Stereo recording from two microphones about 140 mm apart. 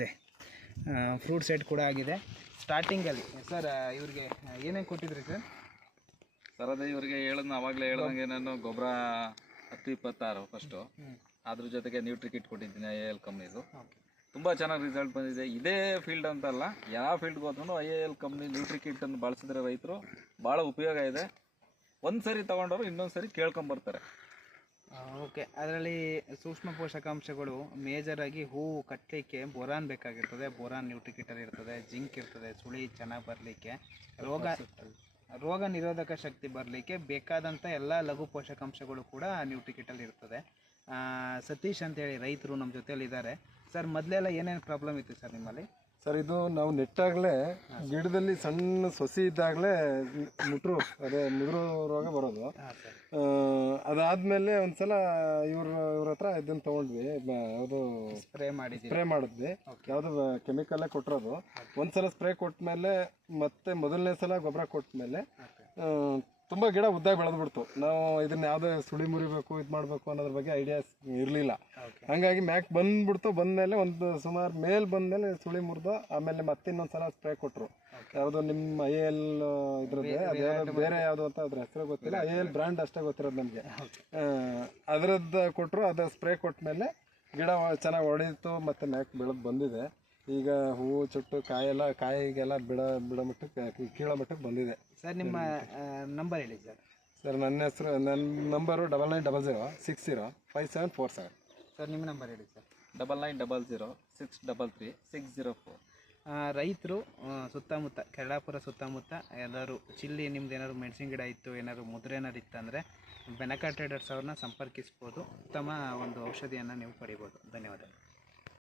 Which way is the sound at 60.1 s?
15° right (ahead or behind).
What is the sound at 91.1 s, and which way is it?
A man's voice, 50° right (ahead or behind).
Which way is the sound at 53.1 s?
60° right (ahead or behind).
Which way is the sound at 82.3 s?
50° right (ahead or behind).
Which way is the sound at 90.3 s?
40° right (ahead or behind).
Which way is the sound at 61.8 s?
55° right (ahead or behind).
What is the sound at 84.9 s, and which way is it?
A man's voice, 60° right (ahead or behind).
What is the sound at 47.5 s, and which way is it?
Speech, 5° right (ahead or behind).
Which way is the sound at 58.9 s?
90° right.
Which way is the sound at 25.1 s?
Centre (ahead or behind).